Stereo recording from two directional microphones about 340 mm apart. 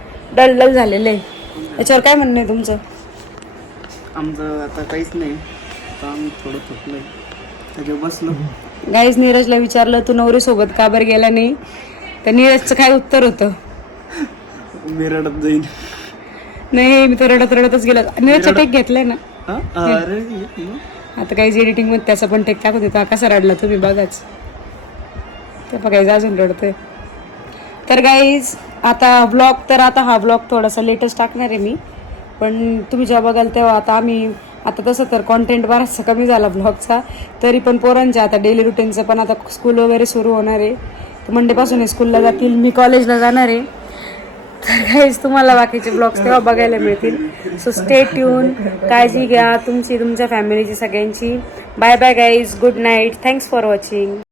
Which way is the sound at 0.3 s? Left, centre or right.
Centre.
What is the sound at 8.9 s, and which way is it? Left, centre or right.
A man's voice, left.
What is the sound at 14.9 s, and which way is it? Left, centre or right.
Speech, centre.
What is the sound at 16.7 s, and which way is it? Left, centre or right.
A man's voice, left.